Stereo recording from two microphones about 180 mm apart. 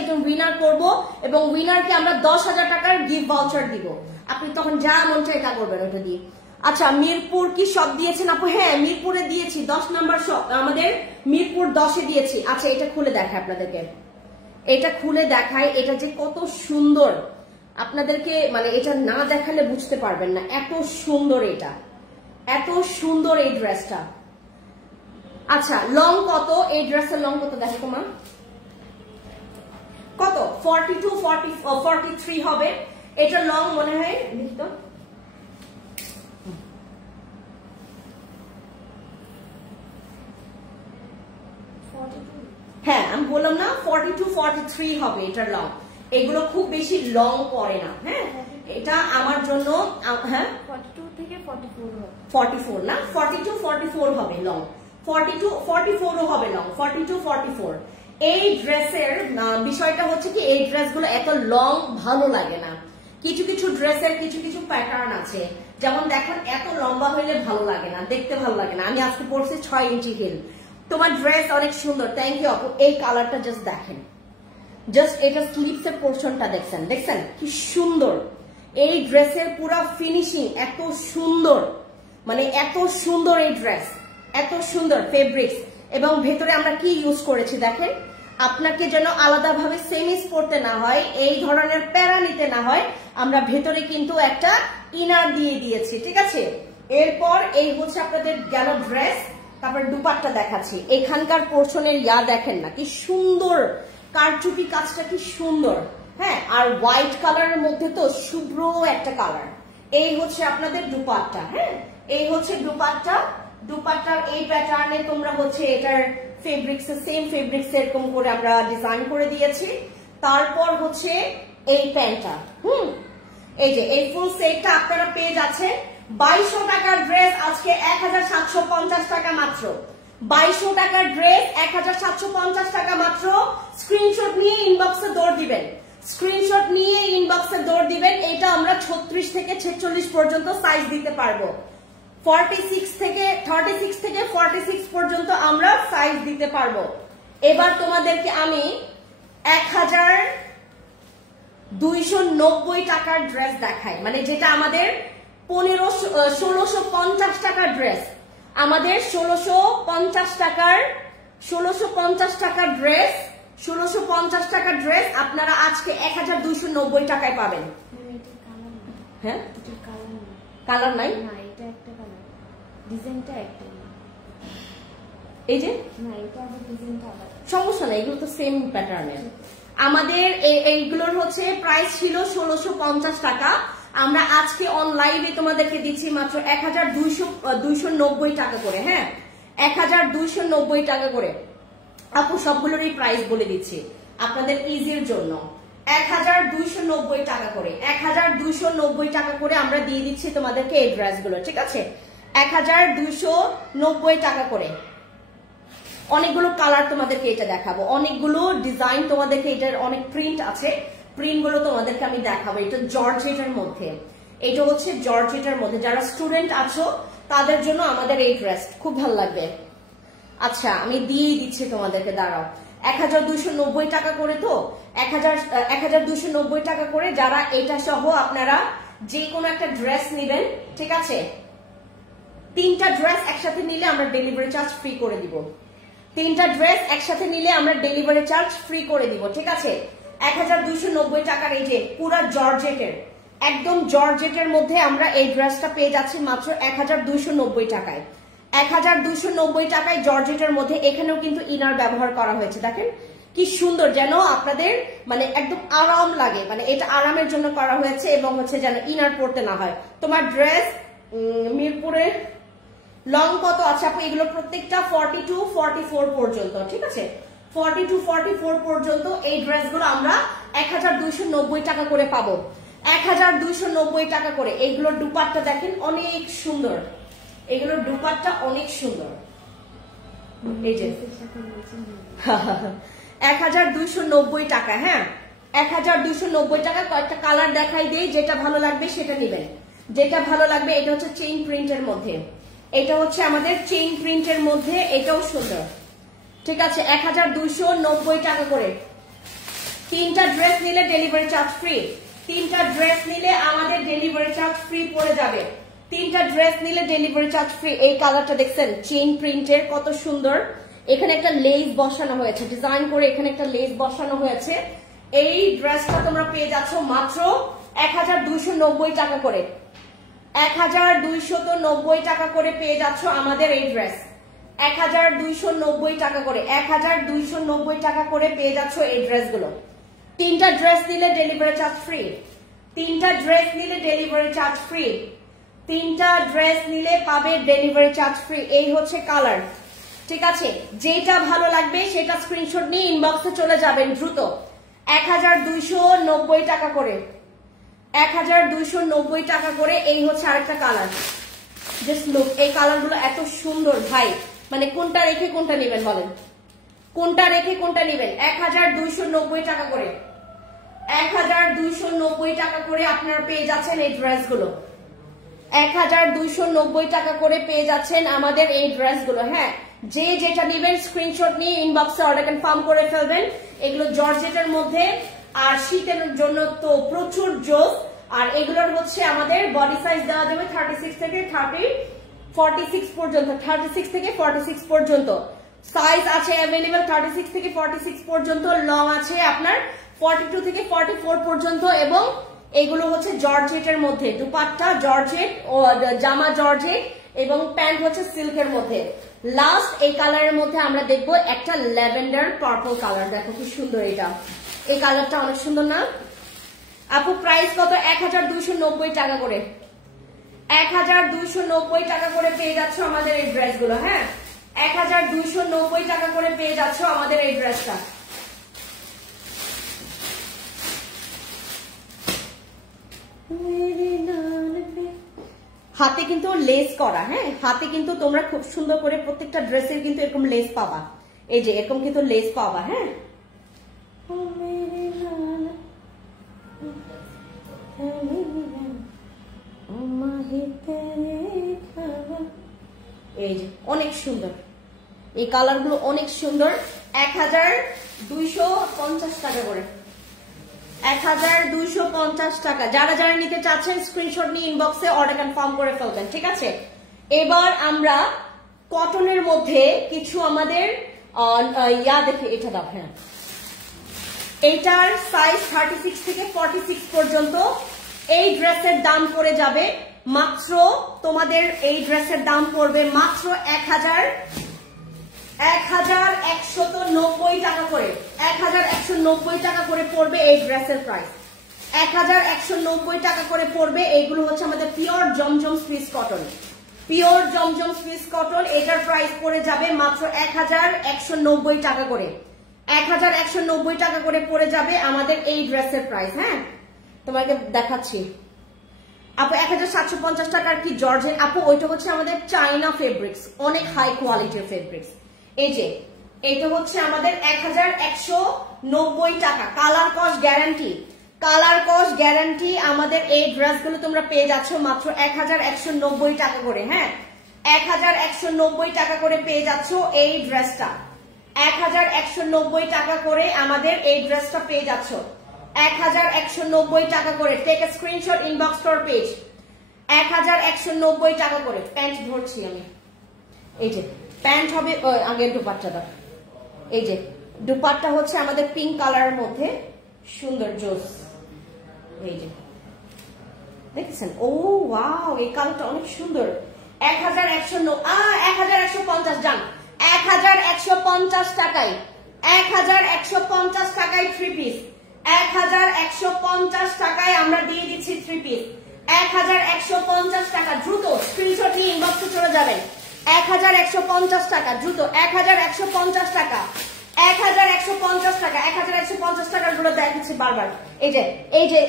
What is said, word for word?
একজন উইনার করব এবং উইনারকে আমরা দশ হাজার টাকার গিফট ভাউচার দিব। আপনি তখন যা মন চাই তা করবেন ওটা দিয়ে। আচ্ছা, মিরপুর কি সব দিয়েছেন আপু? হ্যাঁ, মিরপুরে দিয়েছি, দশ নাম্বার শপ আমাদের মিরপুর দশে দিয়েছি। আচ্ছা, এটা খুলে দেখায় আপনাদেরকে, এটা খুলে দেখায়, এটা যে কত সুন্দর আপনাদেরকে মানে এটা না দেখালে বুঝতে পারবেন না, এত সুন্দর, এটা এত সুন্দর এই ড্রেসটা। আচ্ছা, লং কত? এই ড্রেসের লং কত দেখো তোমার, কত forty two forty forty three হবে। এটা লং মনে হয়, দেখি তো, হ্যাঁ আমি বললাম না ফর্টি টু ফর্টি থ্রি হবে এটার লং। এগুলো খুব বেশি লং পড়ে না। হ্যাঁ, এটা আমার জন্য হ্যাঁ ফর্টি টু থেকে ফর্টি ফোর ফর্টি ফোর না ফর্টি টু ফর্টি ফোর হবে long, forty two forty four ও হবে long, forty two forty four. এই ড্রেসের বিষয়টা হচ্ছে কি, এই ড্রেসগুলো এত লং ভালো লাগে না। কিছু কিছু ড্রেসের কিছু কিছু প্যাটার্ন আছে, যেমন দেখুন এত লম্বা হইলে ভালো লাগে না, দেখতে ভালো লাগে না। আমি আজকে পরছি ছয় ইঞ্চি হিল। তোমার ড্রেস অনেক সুন্দর, থ্যাংক ইউ আপু। এই কালারটা জাস্ট দেখেন, জাস্ট এটা স্লিভস এর পোর্শনটা দেখছেন, দেখছেন কি সুন্দর। এই ড্রেসের পুরো ফিনিশিং এত সুন্দর, মানে এত সুন্দর এই ড্রেস, এত সুন্দর ফেব্রিক্স। এবং ভেতরে আমরা কি ইউজ করেছি দেখেন, আপনাকে যেন আলাদাভাবে সেমিস পড়তে না হয়, এই ধরনের প্যারা নিতে না হয়, আমরা ভেতরে কিন্তু একটা ইনার দিয়ে দিয়েছি, ঠিক আছে। এরপর এই হচ্ছে আপনাদের গেল ড্রেস। তারপর দুপাট্টা দেখাচ্ছি। এখানকার পোর্শনের ইয়া দেখেন না কি সুন্দর, কারচুপি কাজটা কি সুন্দর। হ্যাঁ, আর হোয়াইট কালারের মধ্যে তো শুভ্র একটা কালার। এই হচ্ছে আপনাদের দুপাট্টা। হ্যাঁ, এই হচ্ছে দুপাট্টা। দুপাট্টার এই প্যাটার্নে তোমরা হচ্ছে এটার ফেব্রিক্স সেম ফেব্রিক্স এরকম করে আমরা ডিজাইন করে দিয়েছি। তারপর হচ্ছে এই প্যান্টটা, হুম এই যে এই ফুল সেটটা আপনারা পেয়ে যাচ্ছেন বাইশশো টাকার ড্রেস আজকে এক হাজার সাতশো পঞ্চাশ টাকা মাত্র। বাইশশো টাকার ড্রেস এক হাজার সাতশো পঞ্চাশ টাকা মাত্র। স্ক্রিনশট নিয়ে ইনবক্সে দৌড় দিবেন, স্ক্রিনশট নিয়ে ইনবক্সে দৌড় দিবেন। এটা আমরা ছত্রিশ থেকে ছেচল্লিশ পর্যন্ত সাইজ দিতে পারবো, ফর্টি সিক্স থেকে থার্টি সিক্স থেকে ফর্টি সিক্স পর্যন্ত আমরা সাইজ দিতে পারবো। এবার তোমাদেরকে আমি এক হাজার দুইশো নব্বই টাকার ড্রেস দেখাই, মানে যেটা আমাদের পনেরোশো ষোলোশো পঞ্চাশ টাকার ড্রেস, আমাদের ষোলোশো পঞ্চাশ টাকার ষোলোশো পঞ্চাশ টাকার ড্রেস ষোলোশো পঞ্চাশ টাকার ড্রেস আপনারা আজকে এক হাজার দুইশো নব্বই টাকায় পাবেন। হ্যাঁ, কালার নাই, এই যে সমস্যা নাই, এগুলো তো সেম প্যাটার্নের। আমাদের এইগুলোর হচ্ছে প্রাইস ছিল ষোলোশো পঞ্চাশ টাকা, আমরা আজকে অনলাইনে তোমাদেরকে দিচ্ছি মাত্র এক হাজার দুইশো দুইশো নব্বই টাকা করে। হ্যাঁ, এক হাজার দুইশো নব্বই টাকা করে। আপু সবগুলোরই প্রাইস বলে দিচ্ছি আপনাদের ইজির জন্য, এক হাজার দুইশো নব্বই টাকা করে, এক হাজার দুইশো নব্বই টাকা করে আমরা দিয়ে দিচ্ছি তোমাদেরকে এই ড্রেসগুলো, ঠিক আছে। এক হাজার দুইশো নব্বই টাকা করে। অনেকগুলো কালার তোমাদেরকে এটা দেখাবো, অনেকগুলো ডিজাইন তোমাদেরকে, এটার অনেক প্রিন্ট আছে, প্রিন্ট গুলো তোমাদেরকে আমি দেখাবো। এটা জর্জেটের মধ্যে, এটা হচ্ছে জর্জেটের মধ্যে, যারা স্টুডেন্ট আছো তাদের জন্য আমাদের এই ড্রেস খুব ভালো লাগবে। আচ্ছা আমি দিয়ে দিচ্ছি তোমাদেরকে, দাঁড়াও। এক হাজার দুইশো নব্বই টাকা করে, তো এক হাজার এক হাজার দুইশো নব্বই টাকা করে যারা এটা সহ আপনারা যে কোনো একটা ড্রেস নিবেন, ঠিক আছে। তিনটা ড্রেস একসাথে নিলে আমরা ডেলিভারি চার্জ ফ্রি করে দিব, তিনটা ড্রেস একসাথে নিলে আমরা ডেলিভারি চার্জ ফ্রি করে দিব, ঠিক আছে। এক হাজার দুইশো নব্বই টাকার এই যে পুরা জর্জেটের, একদম জর্জেটের মধ্যে আমরা এই ড্রেসটা পেয়ে যাচ্ছি মাত্র এক হাজার দুইশো নব্বই টাকায়। এক হাজার দুইশো নব্বই টাকায় জর্জেটের মধ্যে, এখানেও কিন্তু ইনার ব্যবহার করা হয়েছে, দেখেন কি সুন্দর, যেন আপনাদের মানে একদম আরাম লাগে, মানে এটা আরামের জন্য করা হয়েছে এবং হচ্ছে যেন ইনার পড়তে না হয়। তোমার ড্রেস মিরপুরে লং কত আছে আপু? এগুলো প্রত্যেকটা ফর্টি টু ফর্টি ফোর পর্যন্ত, ঠিক আছে। ফর্টি টু ফর্টি ফোর পর্যন্ত এই ড্রেসগুলো আমরা এক হাজার দুইশো নব্বই টাকা করে পাবো, এক হাজার দুইশো নব্বই টাকা করে। এইগুলোর দুপাট্টা দেখেন অনেক সুন্দর, এগুলোর দুপাট্টা অনেক সুন্দর, এই যে এক হাজার দুইশো নব্বই টাকা। হ্যাঁ, এক হাজার দুইশো নব্বই টাকা। কয়েকটা কালার দেখাই দেই, যেটা ভালো লাগবে সেটা নেবেন, যেটা ভালো লাগবে। এটা হচ্ছে চেইন প্রিন্টের মধ্যে, এটা হচ্ছে আমাদের চেইন প্রিন্টের মধ্যে, এটাও সুন্দর, ঠিক আছে এক হাজার দুইশো নব্বই টাকা করে। তিনটা ড্রেস নিলে ডেলিভারি চার্জ ফ্রি, তিনটা ড্রেস নিলে আমাদের ডেলিভারি চার্জ ফ্রি পড়ে যাবে, তিনটা ড্রেস নিলে ডেলিভারি চার্জ ফ্রি। এই কালারটা দেখছেন চেইন প্রিন্টের কত সুন্দর, এখানে একটা লেস বসানো হয়েছে, ডিজাইন করে এখানে একটা লেস বসানো হয়েছে। এই ড্রেসটা তোমরা পেয়ে যাচ্ছ মাত্র এক হাজার দুইশো নব্বই টাকা করে, এক হাজার দুইশো তো নব্বই টাকা করে পেয়ে যাচ্ছ আমাদের এই ড্রেস, এক হাজার দুইশো নব্বই টাকা করে, এক হাজার দুইশো নব্বই টাকা করে পেয়ে যাচ্ছ এই ড্রেসগুলো। তিনটা ড্রেস নিলে ডেলিভারি চার্জ ফ্রি, তিনটা ড্রেস নিলে ডেলিভারি চার্জ ফ্রি, তিনটা ড্রেস নিলে পাবে ডেলিভারি চার্জ ফ্রি। এই হচ্ছে কালার, ঠিক আছে। যেটা ভালো লাগবে সেটা স্ক্রিনশট নিয়ে ইনবক্সে চলে যাবেন দ্রুত। এক হাজার দুইশো নব্বই টাকা করে, এক হাজার দুইশো নব্বই টাকা করে। এই হচ্ছে আরেকটা কালার, জাস্ট লুক, এই কালারগুলো এত সুন্দর ভাই, মানে কোনটা রেখে কোনটা নেবেন বলেন, কোনটা রেখে কোনটা নেবেন। এক হাজার দুইশো নব্বই টাকা করে, এক হাজার দুইশো নব্বই টাকা করে আপনারা পেয়ে যাচ্ছেন এই ড্রেসগুলো, এক হাজার দুইশো নব্বই টাকা করে পেয়ে যাচ্ছেন আমাদের এই ড্রেসগুলো। হ্যাঁ, যে যেটা নেবেন স্ক্রিনশট নিয়ে ইনবক্সে অর্ডার কনফার্ম করে ফেলবেন। এগুলো জর্জেটের মধ্যে, আর শীতের জন্য তো প্রচুর জোস। আর এগুলোর হচ্ছে আমাদের বডি সাইজ দেওয়া যাবে থার্টি সিক্স থেকে থার্টি ফর্টি সিক্স পর্যন্ত, থার্টি সিক্স থেকে ফর্টি সিক্স পর্যন্ত সাইজ আছে অ্যাভেলেবেল, থার্টি সিক্স থেকে ফর্টি সিক্স পর্যন্ত। লং আছে আপনার ফর্টি টু থেকে ফর্টি ফোর পর্যন্ত। এবং এগুলো হচ্ছে জর্জেটের মধ্যে, দুপাট্টা জর্জেট, জামা জর্জেট এবং প্যান্ট হচ্ছে সিল্কের মধ্যে। লাস্ট এই কালারের মধ্যে আমরা দেখবো একটা ল্যাভেন্ডার পার্পল কালার, দেখো কি সুন্দর এটা, এই কালারটা অনেক সুন্দর না আপু? প্রাইস কত? এক হাজার দুইশো নব্বই টাকা করে, এক হাজার দুইশো নব্বই টাকা করে পেয়ে যাচ্ছ আমাদের এই ড্রেসগুলো। হ্যাঁ, এক হাজার দুইশো নব্বই টাকা করে পেয়ে যাচ্ছ আমাদের এই ড্রেসটা। হাতে কিন্তু লেস করা, হ্যাঁ হাতে কিন্তু তোমরা খুব সুন্দর করে প্রত্যেকটা ড্রেসের কিন্তু এরকম লেস পাবা, এই যে এরকম কিন্তু লেস পাবা। হ্যাঁ, এই যে অনেক সুন্দর, এই কালার গুলো অনেক সুন্দর। এক হাজার দুইশো পঞ্চাশ টাকা করে, এক হাজার দুইশো পঞ্চাশ টাকা। যারা যারা নিতে চাচ্ছেন স্ক্রিনশট নিয়ে ইনবক্সে অর্ডার কনফার্ম করে ফেলবেন, ঠিক আছে। এবার আমরা কটনের মধ্যে কিছু আমাদের ইয়া দেখে, এটা দাও। হ্যাঁ, এইটার সাইজ থার্টি সিক্স থেকে ফর্টি সিক্স পর্যন্ত। এই ড্রেসের দাম পড়ে যাবে মাত্র, তোমাদের এই ড্রেসের দাম পড়বে মাত্র এক হাজার এক হাজার একশত নব্বই টাকা করে, এক হাজার একশো নব্বই টাকা করে পড়বে এই ড্রেসের প্রাইস, এক হাজার একশো নব্বই টাকা করে পড়বে। এইগুলো হচ্ছে আমাদের পিওর জমজম সুইস কটন, পিওর জমজম সুইস কটন। এটার প্রাইস পড়ে যাবে মাত্র এক হাজার একশো নব্বই টাকা করে, এক হাজার একশো নব্বই টাকা করে পড়ে যাবে আমাদের এই ড্রেসের প্রাইস। হ্যাঁ, তোমাকে দেখাচ্ছি আপু। এক হাজার সাতশো পঞ্চাশ টাকার কি জর্জেট আপু? ওইটা হচ্ছে আমাদের চাইনা ফেব্রিক্স, অনেক হাই কোয়ালিটির ফেব্রিক্স। এই যে এটা হচ্ছে আমাদের এক হাজার একশো নব্বই টাকা, colour cost guarantee, colour cost guarantee. আমাদের এই ড্রেসগুলো তোমরা পেয়ে যাচ্ছ মাত্র এক হাজার একশো নব্বই টাকা করে। হ্যাঁ, এক হাজার একশো নব্বই টাকা করে পেয়ে যাচ্ছ এই ড্রেসটা, এক হাজার একশো নব্বই টাকা করে আমাদের এই ড্রেসটা পেয়ে যাচ্ছ, এক হাজার একশো নব্বই টাকা করে। Take a screenshot, inbox to our page. এক হাজার একশো নব্বই টাকা করে। প্যান্ট ধরছি আমি, এই যে প্যান্ট হবে, আগে দুপাট্টাটা, এই যে দুপাট্টা হচ্ছে আমাদের পিঙ্ক কালারের মধ্যে, সুন্দর জোস। এই যে দেখেছেন, ও ওয়াও, এই কালারটা অনেক সুন্দর। এক হাজার একশো এক হাজার একশো পঞ্চাশ যান, এক হাজার একশো পঞ্চাশ টাকায়, এক হাজার একশো পঞ্চাশ টাকায় থ্রি পিস, এক হাজার একশো পঞ্চাশ টাকায় আমরা দিয়ে দিচ্ছি থ্রি পিস, এক হাজার একশো পঞ্চাশ টাকা। দ্রুত স্ক্রিনশট নিয়ে ইনবক্সে চলে যাবেন। এক হাজার একশো পঞ্চাশ টাকা, দ্রুত এক হাজার একশো পঞ্চাশ টাকা, এক হাজার একশো পঞ্চাশ টাকা, এক হাজার একশো পঞ্চাশ টাকার গুলো দেখাচ্ছি বারবার। এই যে এই যে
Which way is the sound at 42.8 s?
10° left (ahead or behind).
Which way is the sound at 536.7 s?
20° left (ahead or behind).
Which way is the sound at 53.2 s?
15° left (ahead or behind).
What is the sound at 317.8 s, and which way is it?
A woman's voice, 15° left (ahead or behind).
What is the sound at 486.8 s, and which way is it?
Speech, 15° left (ahead or behind).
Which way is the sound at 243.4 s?
20° left (ahead or behind).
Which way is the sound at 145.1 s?
20° left (ahead or behind).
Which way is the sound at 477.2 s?
15° left (ahead or behind).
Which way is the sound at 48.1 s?
15° left (ahead or behind).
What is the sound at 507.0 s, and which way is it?
Speech, 15° left (ahead or behind).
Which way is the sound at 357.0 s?
20° left (ahead or behind).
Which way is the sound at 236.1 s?
15° left (ahead or behind).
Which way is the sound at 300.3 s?
15° left (ahead or behind).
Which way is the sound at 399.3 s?
15° left (ahead or behind).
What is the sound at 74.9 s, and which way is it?
A woman's voice, 20° left (ahead or behind).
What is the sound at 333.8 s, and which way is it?
A woman's voice, 15° left (ahead or behind).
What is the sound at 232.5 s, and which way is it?
A man's voice, 15° left (ahead or behind).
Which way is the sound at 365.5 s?
15° left (ahead or behind).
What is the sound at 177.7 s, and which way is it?
A woman's voice, 15° left (ahead or behind).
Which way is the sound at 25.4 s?
15° left (ahead or behind).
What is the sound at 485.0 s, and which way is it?
A woman's voice, 20° left (ahead or behind).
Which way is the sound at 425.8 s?
20° left (ahead or behind).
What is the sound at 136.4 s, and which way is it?
A woman's voice, 20° left (ahead or behind).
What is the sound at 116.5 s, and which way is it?
A woman's voice, 15° left (ahead or behind).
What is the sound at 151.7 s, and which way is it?
A woman's voice, 20° left (ahead or behind).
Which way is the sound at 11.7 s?
20° left (ahead or behind).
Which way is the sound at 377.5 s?
15° left (ahead or behind).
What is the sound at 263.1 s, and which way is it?
A woman's voice, 20° left (ahead or behind).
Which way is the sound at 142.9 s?
20° left (ahead or behind).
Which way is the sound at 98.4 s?
15° left (ahead or behind).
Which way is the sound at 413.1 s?
15° left (ahead or behind).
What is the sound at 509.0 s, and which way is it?
Speech, 15° left (ahead or behind).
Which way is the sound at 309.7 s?
20° left (ahead or behind).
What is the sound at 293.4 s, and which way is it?
A woman's voice, 15° left (ahead or behind).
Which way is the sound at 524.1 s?
15° left (ahead or behind).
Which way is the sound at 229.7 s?
15° left (ahead or behind).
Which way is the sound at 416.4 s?
15° left (ahead or behind).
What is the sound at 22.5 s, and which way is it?
A woman's voice, 20° left (ahead or behind).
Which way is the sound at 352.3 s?
15° left (ahead or behind).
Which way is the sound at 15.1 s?
20° left (ahead or behind).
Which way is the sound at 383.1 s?
15° left (ahead or behind).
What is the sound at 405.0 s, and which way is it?
A woman's voice, 15° left (ahead or behind).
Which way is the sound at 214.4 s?
15° left (ahead or behind).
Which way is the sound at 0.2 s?
20° left (ahead or behind).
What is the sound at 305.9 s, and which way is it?
A woman's voice, 15° left (ahead or behind).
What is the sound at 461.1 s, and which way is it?
A woman's voice, 15° left (ahead or behind).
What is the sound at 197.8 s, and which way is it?
A woman's voice, 15° left (ahead or behind).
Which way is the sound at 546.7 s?
10° left (ahead or behind).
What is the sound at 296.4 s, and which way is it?
A woman's voice, 15° left (ahead or behind).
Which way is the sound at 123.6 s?
15° left (ahead or behind).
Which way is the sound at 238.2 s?
20° left (ahead or behind).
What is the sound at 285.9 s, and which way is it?
A woman's voice, 20° left (ahead or behind).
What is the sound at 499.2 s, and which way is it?
Speech, 15° left (ahead or behind).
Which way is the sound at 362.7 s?
15° left (ahead or behind).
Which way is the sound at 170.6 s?
15° left (ahead or behind).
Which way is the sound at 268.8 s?
15° left (ahead or behind).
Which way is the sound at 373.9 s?
15° left (ahead or behind).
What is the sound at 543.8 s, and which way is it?
A woman's voice, 15° left (ahead or behind).